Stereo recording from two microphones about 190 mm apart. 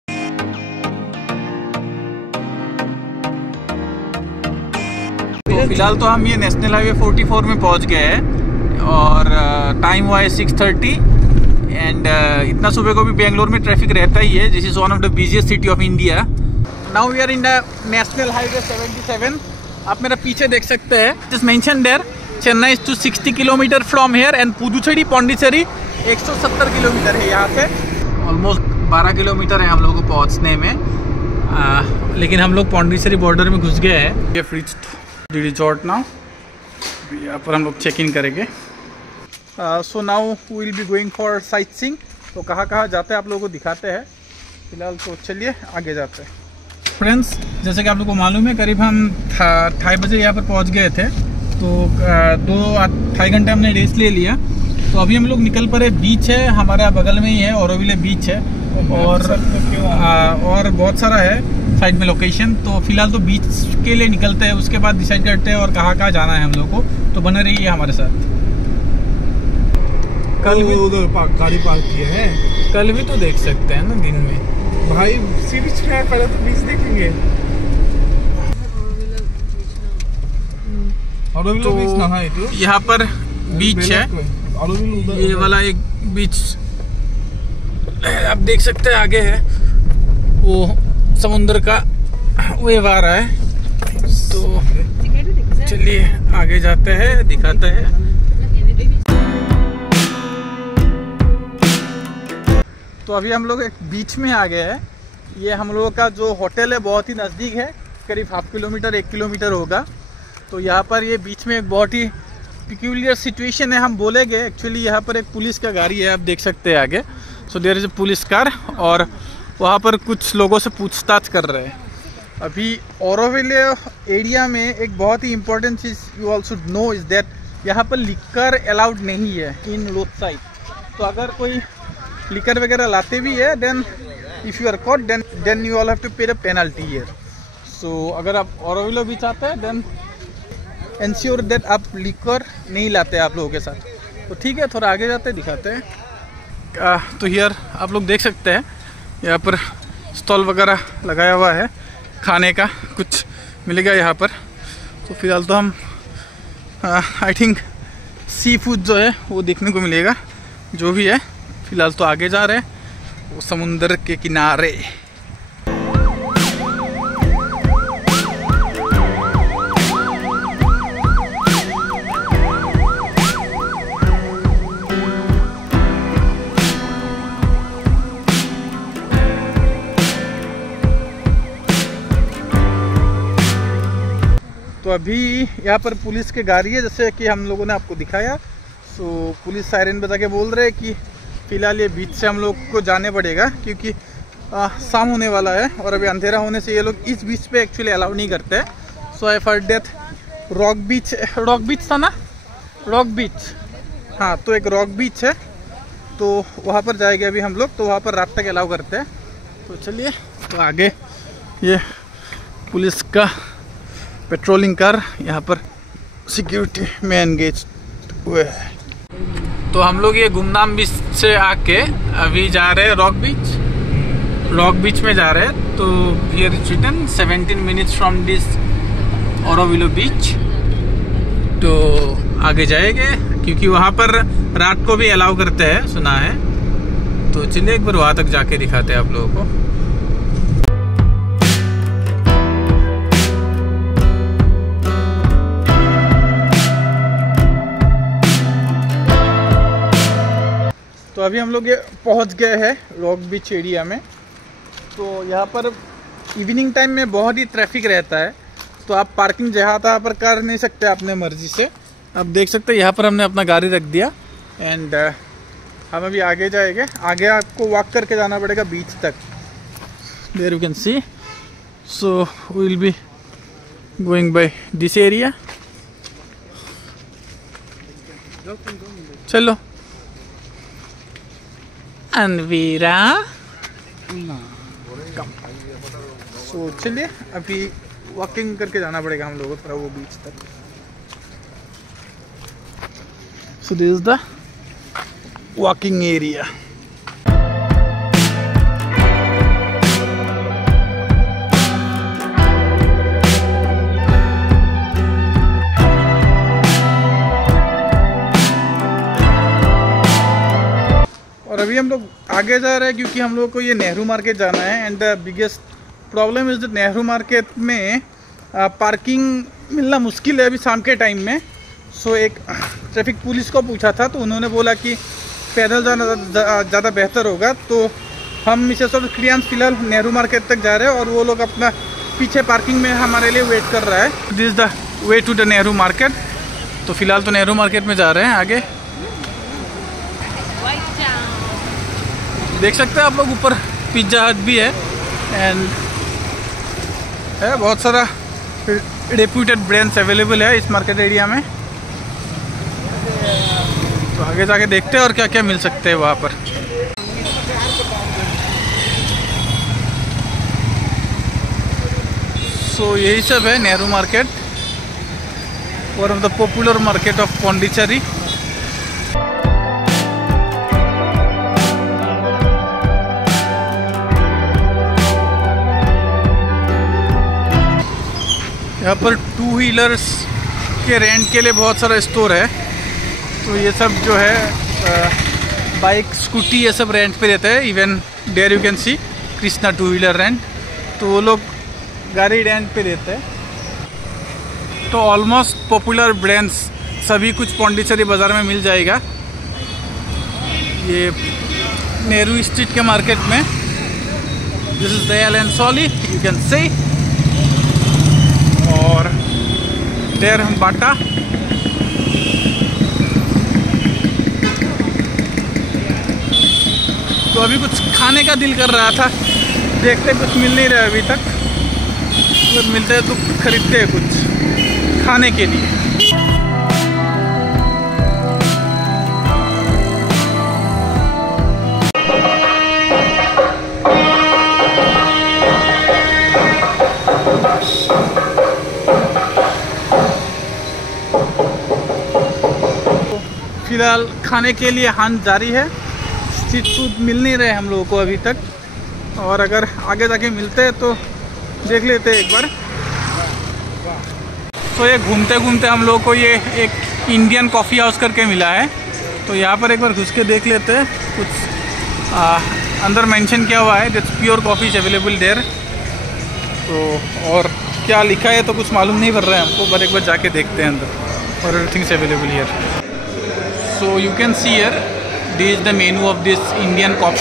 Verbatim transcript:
तो फिलहाल तो हम ये नेशनल हाईवे चौवालीस में पहुंच गए हैं और टाइम हुआ है सिक्स थर्टी एंड इतना सुबह को भी बेंगलोर में ट्रैफिक रहता ही है. This is one of the busiest city of India. Now we are in the national highway seventy seven. आप मेरा पीछे देख सकते हैं. This mention there Chennai is to sixty kilometre from here and Puducherry Pondicherry एक सौ सत्तर किलोमीटर है यहाँ से. ऑलमोस्ट बारह किलोमीटर है हम लोगों को पहुँचने में. आ, लेकिन हम लोग पौंडीचेरी बॉर्डर में घुस गए हैं. ये फ्रिज द रिजॉर्ट नाउ. यहाँ पर हम लोग चेक इन करेंगे. So now we will be going for sight seeing. तो कहाँ कहाँ जाते हैं आप लोगों को दिखाते हैं. फिलहाल तो चलिए आगे जाते हैं. फ्रेंड्स, जैसे कि आप लोगों को मालूम है करीब हम ढाई बजे यहाँ पर पहुँच गए थे. तो दो ढाई घंटे हमने रेस्ट ले लिया. तो अभी हम लोग निकल पड़े. बीच है हमारे बगल में ही है, ऑरोविले बीच है और आ, और बहुत सारा है साइड में लोकेशन. तो फिलहाल तो बीच के लिए निकलते हैं, उसके बाद डिसाइड करते हैं और कहाँ कहाँ जाना है हम लोग को. तो बने रहिए हमारे साथ. कल भी उधर गाड़ी पार्क किए हैं. कल भी तो देख सकते हैं ना दिन में. भाई सी बीच में पहले तो बीच देखेंगे. तो यहाँ पर बीच है. ये वाला एक बीच आप देख सकते हैं आगे है वो समुद्र का वेव आ रहा है. तो चलिए आगे जाते हैं, दिखाते हैं. तो अभी हम लोग एक बीच में आ गए हैं. ये हम लोगों का जो होटल है बहुत ही नज़दीक है, करीब हाफ किलोमीटर एक किलोमीटर होगा. तो यहाँ पर ये बीच में एक बहुत ही पिक्यूलियर सिचुएशन है. हम बोलेंगे एक्चुअली यहाँ पर एक पुलिस का गाड़ी है, आप देख सकते हैं आगे. So there is a police car और वहाँ पर कुछ लोगों से पूछताछ कर रहे हैं. अभी ऑरोविले एरिया में एक बहुत ही important cheese you all should know is that यहाँ पर लिकर अलाउड नहीं है इन लोथ साइड. तो अगर कोई लिकर वगैरह लाते भी है then if you are caught then then you all have to पे द पेनल्टी हियर. सो अगर आप ऑरोविले बीच आते हैं देन एंश्योर दैट आप लिकर नहीं लाते आप लोगों के साथ. तो ठीक है, थोड़ा आगे जाते हैं, दिखाते हैं. आ, तो हियर आप लोग देख सकते हैं यहाँ पर स्टॉल वगैरह लगाया हुआ है, खाने का कुछ मिलेगा यहाँ पर. तो फिलहाल तो हम आई थिंक सी फूड जो है वो देखने को मिलेगा. जो भी है फिलहाल तो आगे जा रहे हैं वो समुंदर के किनारे. तो अभी यहाँ पर पुलिस की गाड़ी है जैसे कि हम लोगों ने आपको दिखाया. सो पुलिस सायरन बजा के बोल रहे हैं कि फ़िलहाल ये बीच से हम लोग को जाने पड़ेगा क्योंकि आ, शाम होने वाला है और अभी अंधेरा होने से ये लोग इस बीच पे एक्चुअली अलाउ नहीं करते. सो I for death rock beach rock बीच था ना रॉक बीच हाँ तो एक रॉक बीच है तो वहाँ पर जाएंगे अभी हम लोग. तो वहाँ पर रात तक अलाउ करते हैं. तो चलिए तो आगे ये पुलिस का पेट्रोलिंग कार यहाँ पर सिक्योरिटी में एंगेज हुए हैं. तो हम लोग ये गुमनाम बीच से आके अभी जा रहे हैं रॉक बीच रॉक बीच में जा रहे हैं. तो here is written seventeen minutes from this Auroville बीच. तो आगे जाएंगे क्योंकि वहाँ पर रात को भी अलाउ करते हैं सुना है. तो चलिए एक बार वहाँ तक जाके दिखाते हैं आप लोगों को. तो अभी हम लोग ये पहुंच गए हैं रॉक बीच एरिया में. तो यहाँ पर इवनिंग टाइम में बहुत ही ट्रैफिक रहता है, तो आप पार्किंग जहाँ तहाँ पर कर नहीं सकते अपने मर्जी से। अब देख सकते हैं यहाँ पर हमने अपना गाड़ी रख दिया एंड हम अभी आगे जाएंगे। आगे आपको वॉक करके जाना पड़ेगा बीच तक। There you can see, so we will be going by this area. चलो अनवीरा, सो चलिए अभी वॉकिंग करके जाना पड़ेगा हम लोगों को वो बीच तक। So this is the walking area. और अभी हम लोग आगे जा रहे हैं क्योंकि हम लोग को ये नेहरू मार्केट जाना है and the biggest problem is the Nehru market में पार्किंग मिलना मुश्किल है अभी शाम के टाइम में। सो so, एक ट्रैफिक पुलिस को पूछा था तो उन्होंने बोला कि पैदल जाना ज़्यादा बेहतर होगा। तो हम मिसेस और क्रियांश फिलहाल नेहरू मार्केट तक जा रहे हैं और वो लोग अपना पीछे पार्किंग में हमारे लिए वेट कर रहा है। This is the way to the Nehru market. तो फिलहाल तो नेहरू मार्केट में जा रहे हैं। आगे देख सकते हैं आप लोग, ऊपर पिज्जा हट भी है एंड है बहुत सारा रेप्यूटेड ब्रांड्स अवेलेबल है इस मार्केट एरिया में। तो आगे जाके देखते हैं और क्या क्या मिल सकते हैं वहाँ पर। सो so, यही सब है Nehru market, one of the popular market of Pondicherry. यहाँ पर टू व्हीलर्स के रेंट के लिए बहुत सारा स्टोर है। तो ये सब जो है बाइक स्कूटी ये सब रेंट पे रहता है। Even there you can see Krishna two wheeler rent, तो वो लोग गाड़ी रेंट पे देते हैं। तो ऑलमोस्ट पॉपुलर ब्रांड्स सभी कुछ पौंडीचेरी बाज़ार में मिल जाएगा ये नेहरू स्ट्रीट के मार्केट में। This is Dayal and सॉली you can say, और देयर हम बाटा। तो अभी कुछ खाने का दिल कर रहा था, देखते कुछ मिल नहीं रहा अभी तक, तो मिलते हैं तो खरीदते हैं कुछ खाने के लिए। फिलहाल खाने के लिए हान जारी है। स्ट्रीट फूड मिल नहीं रहे हम लोगों को अभी तक, और अगर आगे जाके मिलते हैं तो देख लेते हैं एक बार। तो ये घूमते घूमते हम लोगों को ये एक इंडियन कॉफ़ी हाउस करके मिला है। तो यहाँ पर एक बार घुस के देख लेते हैं। कुछ आ, अंदर मेंशन किया हुआ है that's pure coffee is available there. तो और क्या लिखा है तो कुछ मालूम नहीं पड़ रहा है हमको, बट एक बार जाके देखते हैं अंदर। और everything is available here. So you can see here, this is the menu of this Indian coffee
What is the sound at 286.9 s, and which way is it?
Speech, 15° right (ahead or behind).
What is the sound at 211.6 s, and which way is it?
Speech, 10° left (ahead or behind).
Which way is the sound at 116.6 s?
5° left (ahead or behind).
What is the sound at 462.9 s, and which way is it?
Speech, 5° left (ahead or behind).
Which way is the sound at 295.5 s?
Centre (ahead or behind).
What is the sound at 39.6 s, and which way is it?
Speech, 10° left (ahead or behind).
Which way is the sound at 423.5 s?
5° left (ahead or behind).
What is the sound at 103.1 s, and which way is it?
Speech, 15° left (ahead or behind).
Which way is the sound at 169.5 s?
Centre (ahead or behind).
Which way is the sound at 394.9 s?
10° right (ahead or behind).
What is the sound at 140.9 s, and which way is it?
Speech, 20° left (ahead or behind).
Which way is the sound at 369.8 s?
Centre (ahead or behind).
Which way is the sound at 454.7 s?
10° right (ahead or behind).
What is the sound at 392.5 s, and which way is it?
Speech, 10° left (ahead or behind).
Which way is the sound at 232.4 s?
Centre (ahead or behind).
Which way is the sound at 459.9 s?
20° right (ahead or behind).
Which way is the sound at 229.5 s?
Centre (ahead or behind).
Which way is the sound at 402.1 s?
10° right (ahead or behind).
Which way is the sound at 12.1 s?
Centre (ahead or behind).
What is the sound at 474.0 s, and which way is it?
Speech, centre (ahead or behind).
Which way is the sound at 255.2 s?
20° right (ahead or behind).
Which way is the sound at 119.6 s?
Centre (ahead or behind).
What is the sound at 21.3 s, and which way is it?
Speech, 15° right (ahead or behind).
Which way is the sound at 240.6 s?
Centre (ahead or behind).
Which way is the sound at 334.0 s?
10° left (ahead or behind).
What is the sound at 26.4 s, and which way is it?
Speech, 10° left (ahead or behind).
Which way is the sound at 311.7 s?
5° left (ahead or behind).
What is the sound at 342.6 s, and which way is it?
Speech, 5° right (ahead or behind).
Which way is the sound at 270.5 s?
25° right (ahead or behind).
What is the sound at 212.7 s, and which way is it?
Speech, 5° right (ahead or behind).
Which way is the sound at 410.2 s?
10° right (ahead or behind).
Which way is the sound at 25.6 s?
15° left (ahead or behind).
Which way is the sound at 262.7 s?
Centre (ahead or behind).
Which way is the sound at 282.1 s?
Centre (ahead or behind).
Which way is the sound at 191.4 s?
10° left (ahead or behind).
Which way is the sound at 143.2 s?
15° left (ahead or behind).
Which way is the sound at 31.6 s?
5° left (ahead or behind).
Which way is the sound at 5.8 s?
Centre (ahead or behind).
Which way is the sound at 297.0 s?
Centre (ahead or behind).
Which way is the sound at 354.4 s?
5° left (ahead or behind).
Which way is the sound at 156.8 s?
Centre (ahead or behind).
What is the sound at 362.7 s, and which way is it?
Speech, centre (ahead or behind).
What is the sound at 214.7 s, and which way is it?
A man's voice, centre (ahead or behind).